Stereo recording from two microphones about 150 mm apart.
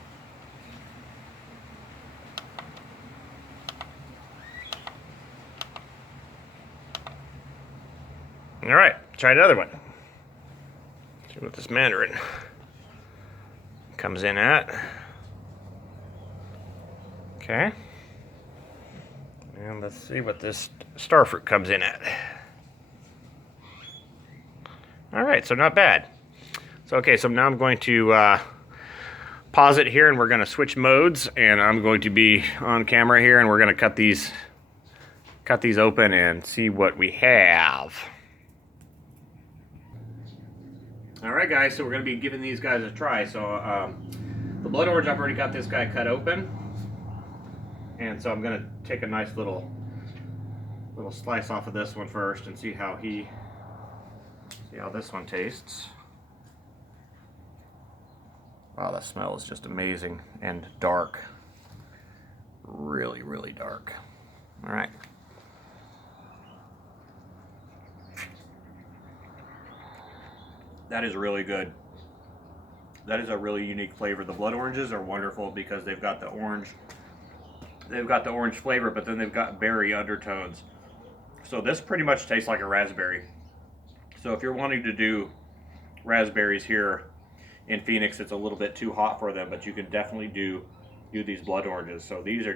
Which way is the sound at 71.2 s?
15° right (ahead or behind).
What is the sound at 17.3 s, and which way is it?
Speech, centre (ahead or behind).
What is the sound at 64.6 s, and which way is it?
Speech, 5° right (ahead or behind).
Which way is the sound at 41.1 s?
5° right (ahead or behind).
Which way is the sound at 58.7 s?
30° right (ahead or behind).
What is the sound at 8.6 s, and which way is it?
Speech, 5° right (ahead or behind).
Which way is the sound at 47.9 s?
Centre (ahead or behind).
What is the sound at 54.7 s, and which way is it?
Speech, 5° right (ahead or behind).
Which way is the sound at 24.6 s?
Centre (ahead or behind).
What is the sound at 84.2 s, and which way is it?
Speech, 5° right (ahead or behind).